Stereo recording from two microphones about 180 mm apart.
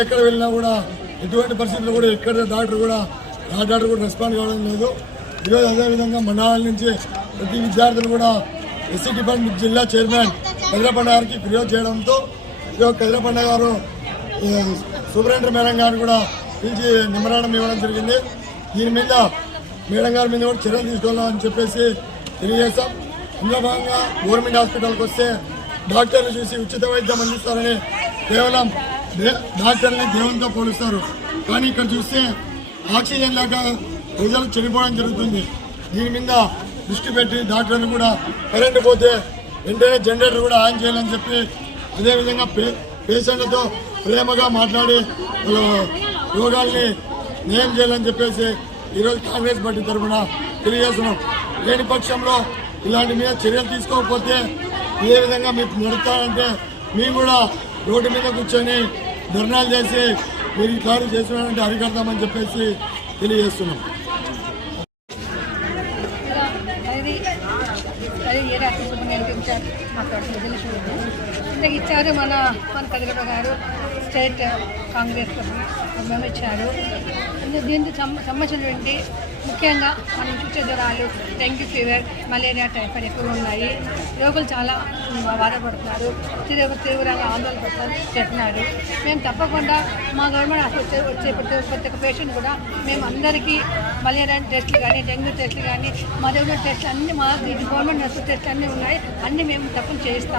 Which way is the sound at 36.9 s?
10° left (ahead or behind).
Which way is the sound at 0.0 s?
10° left (ahead or behind).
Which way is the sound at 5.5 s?
15° left (ahead or behind).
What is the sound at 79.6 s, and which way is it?
Speech, 45° left (ahead or behind).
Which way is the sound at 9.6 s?
10° left (ahead or behind).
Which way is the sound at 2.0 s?
5° left (ahead or behind).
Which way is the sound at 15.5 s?
15° left (ahead or behind).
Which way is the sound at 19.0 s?
10° left (ahead or behind).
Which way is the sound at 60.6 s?
10° left (ahead or behind).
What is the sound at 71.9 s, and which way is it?
Speech, 45° left (ahead or behind).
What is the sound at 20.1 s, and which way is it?
A man's voice, 10° left (ahead or behind).